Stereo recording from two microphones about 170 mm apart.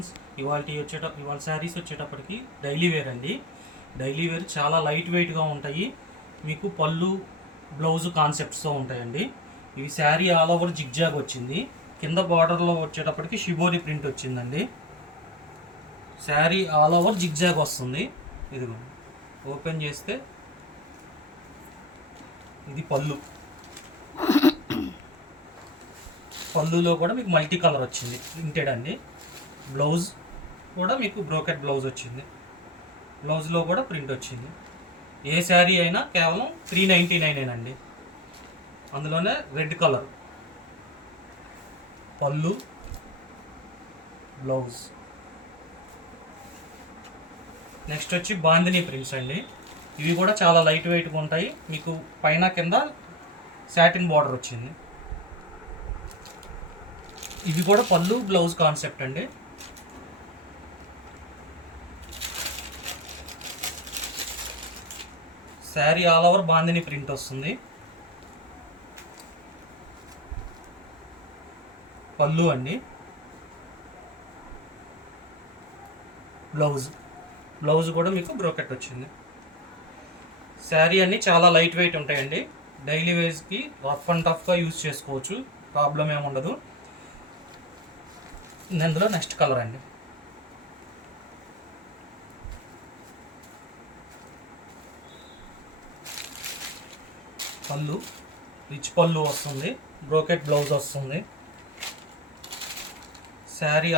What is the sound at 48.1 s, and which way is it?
Speech, 60° right (ahead or behind).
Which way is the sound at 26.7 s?
65° right (ahead or behind).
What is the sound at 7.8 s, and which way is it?
Speech, 55° right (ahead or behind).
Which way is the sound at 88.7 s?
70° right (ahead or behind).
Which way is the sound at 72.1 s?
85° right.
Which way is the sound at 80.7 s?
70° right (ahead or behind).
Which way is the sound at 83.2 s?
60° right (ahead or behind).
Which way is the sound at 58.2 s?
70° right (ahead or behind).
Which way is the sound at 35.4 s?
65° right (ahead or behind).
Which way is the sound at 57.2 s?
35° right (ahead or behind).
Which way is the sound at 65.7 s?
70° right (ahead or behind).